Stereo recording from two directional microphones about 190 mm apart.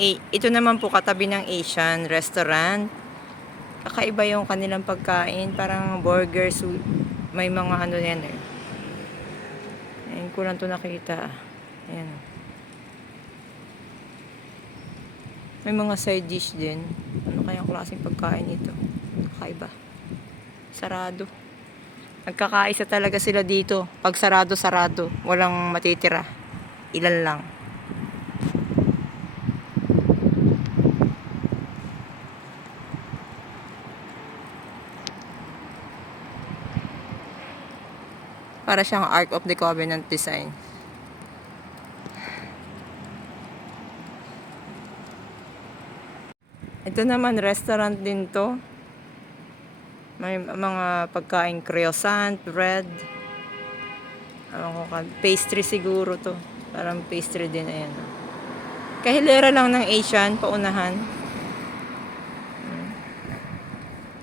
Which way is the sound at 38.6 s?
15° right (ahead or behind).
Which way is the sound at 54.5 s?
10° left (ahead or behind).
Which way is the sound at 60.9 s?
60° right (ahead or behind).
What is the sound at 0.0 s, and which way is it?
Speech, centre (ahead or behind).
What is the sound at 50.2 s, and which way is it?
Speech, 5° left (ahead or behind).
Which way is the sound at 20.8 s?
Centre (ahead or behind).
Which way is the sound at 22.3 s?
10° right (ahead or behind).